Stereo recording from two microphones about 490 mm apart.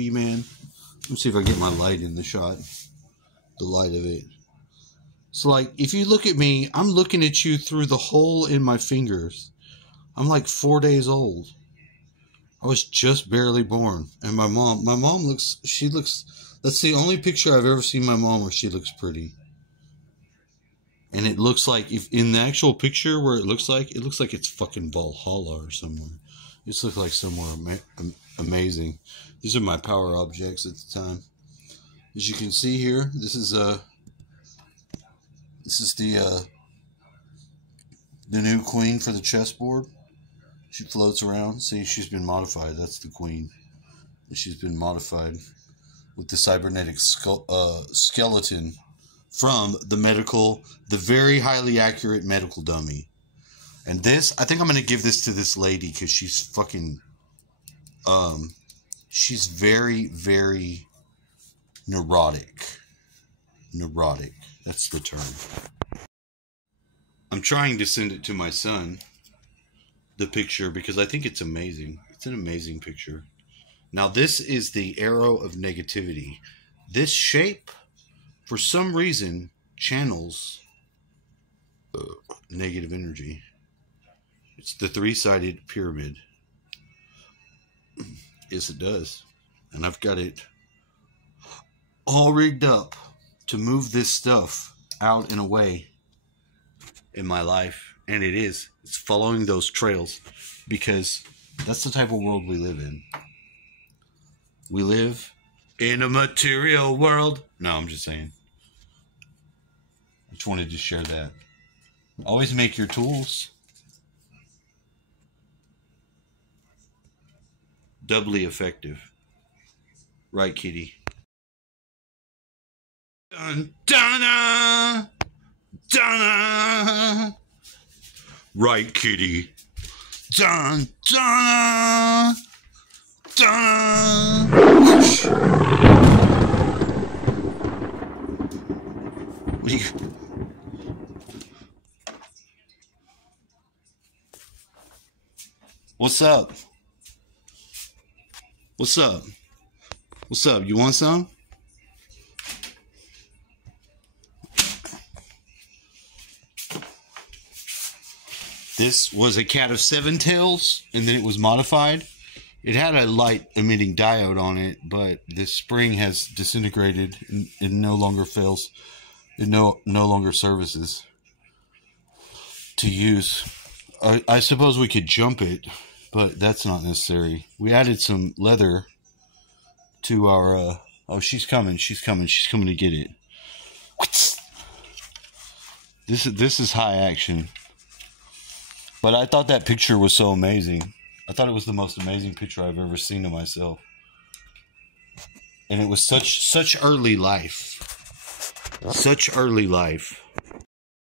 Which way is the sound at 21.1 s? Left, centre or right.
Left.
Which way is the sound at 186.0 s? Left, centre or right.
Left.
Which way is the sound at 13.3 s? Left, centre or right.
Left.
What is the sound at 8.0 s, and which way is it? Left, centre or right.
Speech, left.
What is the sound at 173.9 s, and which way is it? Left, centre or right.
Speech, left.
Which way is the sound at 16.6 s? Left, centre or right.
Left.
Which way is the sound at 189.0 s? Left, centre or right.
Left.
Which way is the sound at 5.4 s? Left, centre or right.
Left.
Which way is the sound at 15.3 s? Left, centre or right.
Left.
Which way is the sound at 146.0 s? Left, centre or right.
Left.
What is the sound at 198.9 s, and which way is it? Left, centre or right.
Speech, left.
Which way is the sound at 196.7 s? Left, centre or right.
Left.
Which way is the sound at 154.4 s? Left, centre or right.
Left.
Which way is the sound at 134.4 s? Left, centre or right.
Centre.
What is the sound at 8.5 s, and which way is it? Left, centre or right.
Speech, left.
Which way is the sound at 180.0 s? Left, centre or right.
Left.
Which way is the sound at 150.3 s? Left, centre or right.
Left.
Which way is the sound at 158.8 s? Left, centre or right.
Left.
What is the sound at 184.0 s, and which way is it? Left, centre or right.
Sneeze, left.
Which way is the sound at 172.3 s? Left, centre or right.
Left.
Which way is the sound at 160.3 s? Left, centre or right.
Left.